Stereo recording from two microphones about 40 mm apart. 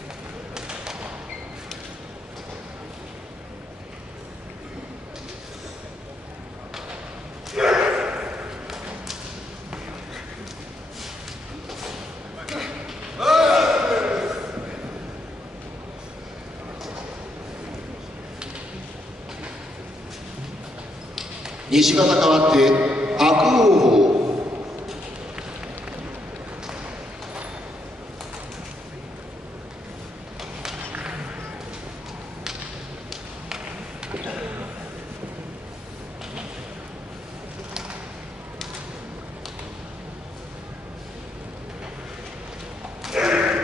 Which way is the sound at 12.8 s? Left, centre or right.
Centre.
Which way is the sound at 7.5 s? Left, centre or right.
Centre.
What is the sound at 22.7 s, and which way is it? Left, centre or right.
A man's voice, right.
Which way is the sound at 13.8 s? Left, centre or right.
Right.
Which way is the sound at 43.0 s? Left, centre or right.
Centre.